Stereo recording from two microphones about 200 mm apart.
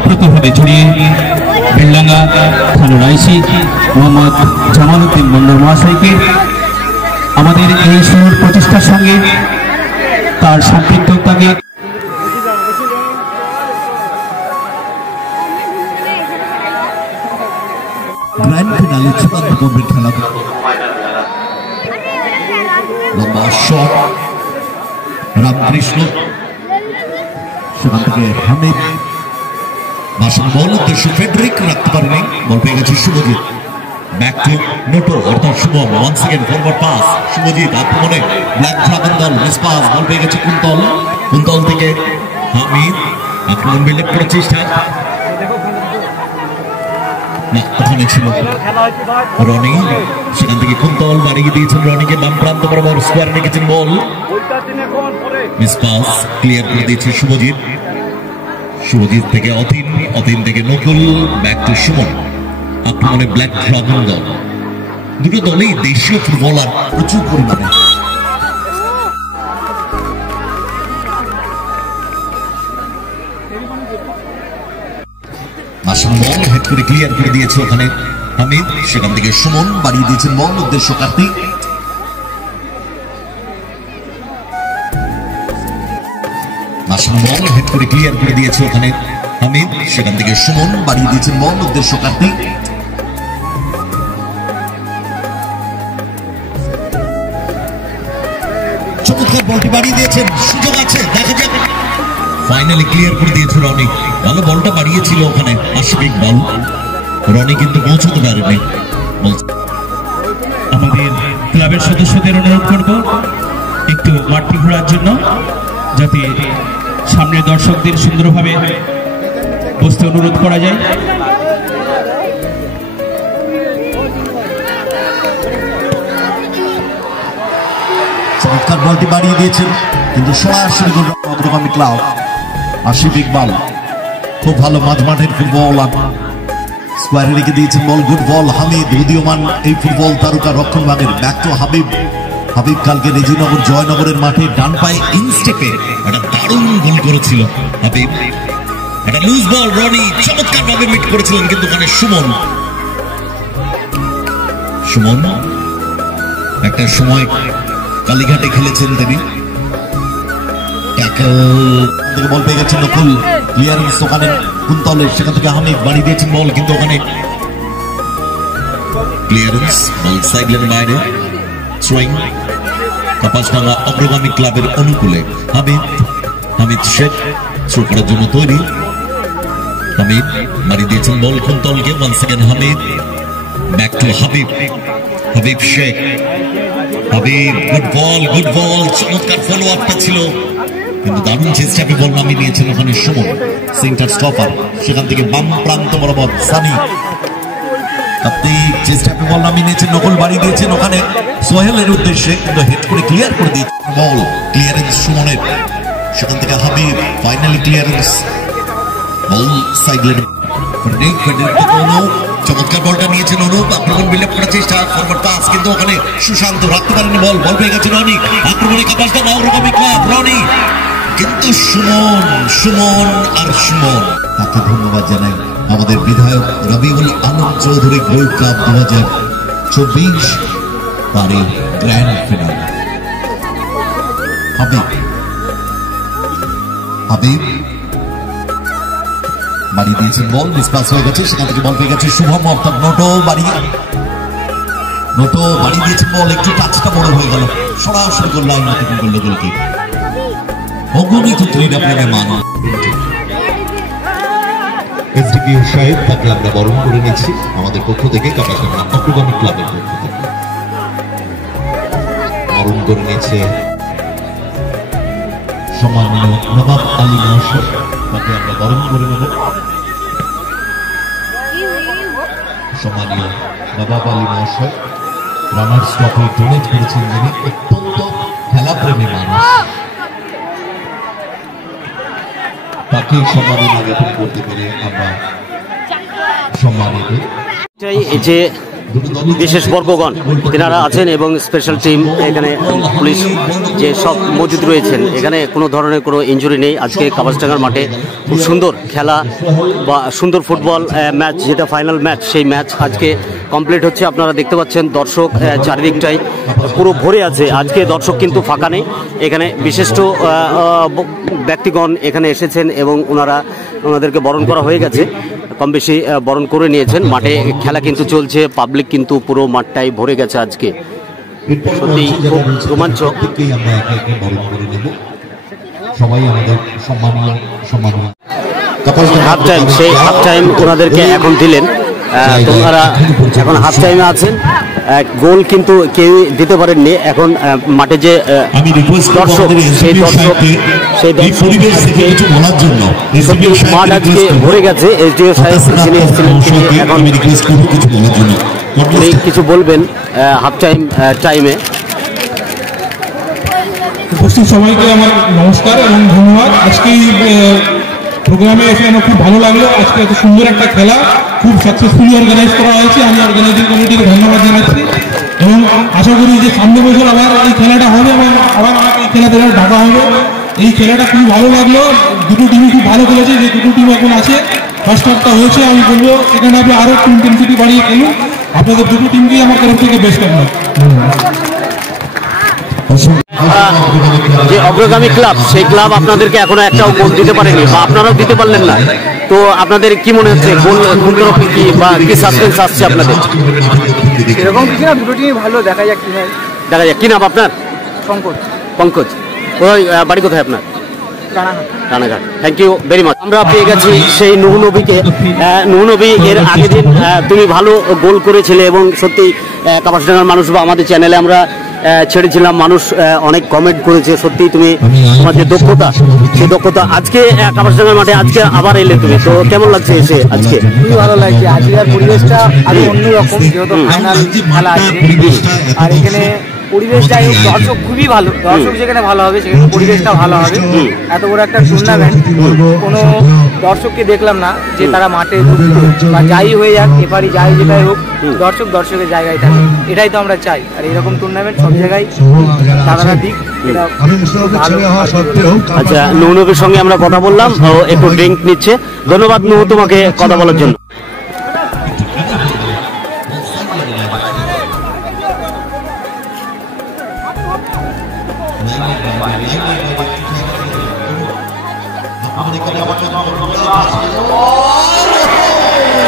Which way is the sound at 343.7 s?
5° right (ahead or behind).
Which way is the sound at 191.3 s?
55° right (ahead or behind).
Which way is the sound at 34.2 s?
65° right (ahead or behind).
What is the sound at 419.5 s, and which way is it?
Speech, 15° right (ahead or behind).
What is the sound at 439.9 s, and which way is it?
Speech, 5° right (ahead or behind).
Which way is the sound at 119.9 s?
40° right (ahead or behind).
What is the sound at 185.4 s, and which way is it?
Speech, 60° right (ahead or behind).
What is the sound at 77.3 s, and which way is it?
Speech, 60° right (ahead or behind).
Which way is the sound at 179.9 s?
90° right.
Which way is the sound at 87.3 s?
50° right (ahead or behind).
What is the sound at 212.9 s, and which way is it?
A man's voice, 50° right (ahead or behind).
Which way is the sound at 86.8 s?
25° right (ahead or behind).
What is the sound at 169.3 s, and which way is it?
Speech, 90° right.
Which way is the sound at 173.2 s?
90° right.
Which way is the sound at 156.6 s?
55° right (ahead or behind).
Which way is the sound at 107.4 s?
90° right.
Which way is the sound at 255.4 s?
65° right (ahead or behind).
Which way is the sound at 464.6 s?
50° left (ahead or behind).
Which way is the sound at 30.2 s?
45° right (ahead or behind).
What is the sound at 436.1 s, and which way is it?
A man's voice, 5° left (ahead or behind).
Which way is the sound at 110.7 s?
90° right.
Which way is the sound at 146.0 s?
75° right (ahead or behind).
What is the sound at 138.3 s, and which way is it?
A man's voice, 20° left (ahead or behind).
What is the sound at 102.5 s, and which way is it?
Speech, 70° right (ahead or behind).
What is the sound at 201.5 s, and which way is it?
Speech, 10° right (ahead or behind).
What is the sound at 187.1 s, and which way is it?
Speech, 55° right (ahead or behind).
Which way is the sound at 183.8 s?
90° right.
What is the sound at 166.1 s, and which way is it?
Speech, 50° right (ahead or behind).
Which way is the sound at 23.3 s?
30° right (ahead or behind).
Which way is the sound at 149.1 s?
80° right.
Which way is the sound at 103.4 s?
85° right.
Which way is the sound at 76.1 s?
45° right (ahead or behind).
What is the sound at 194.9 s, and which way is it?
Speech, 45° right (ahead or behind).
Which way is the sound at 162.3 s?
25° left (ahead or behind).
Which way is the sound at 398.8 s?
Centre (ahead or behind).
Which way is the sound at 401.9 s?
Centre (ahead or behind).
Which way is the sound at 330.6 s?
10° right (ahead or behind).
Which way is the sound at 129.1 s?
25° left (ahead or behind).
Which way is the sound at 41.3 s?
50° right (ahead or behind).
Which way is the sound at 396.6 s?
Centre (ahead or behind).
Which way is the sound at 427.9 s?
5° right (ahead or behind).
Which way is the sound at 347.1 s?
40° left (ahead or behind).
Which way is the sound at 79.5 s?
15° right (ahead or behind).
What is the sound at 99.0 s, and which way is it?
Speech, 35° right (ahead or behind).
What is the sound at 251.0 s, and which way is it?
Speech, 30° left (ahead or behind).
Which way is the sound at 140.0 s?
20° left (ahead or behind).